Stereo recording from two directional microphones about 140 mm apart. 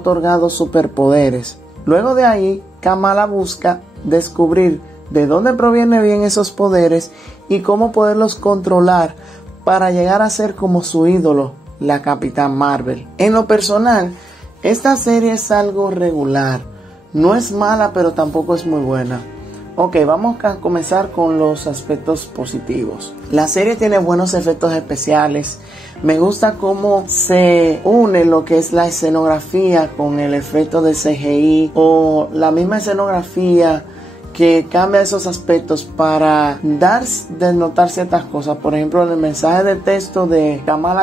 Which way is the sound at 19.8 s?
15° right (ahead or behind).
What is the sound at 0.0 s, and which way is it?
Speech, 20° left (ahead or behind).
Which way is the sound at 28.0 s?
15° left (ahead or behind).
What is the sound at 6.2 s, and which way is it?
Speech, centre (ahead or behind).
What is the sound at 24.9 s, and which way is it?
Speech, 10° right (ahead or behind).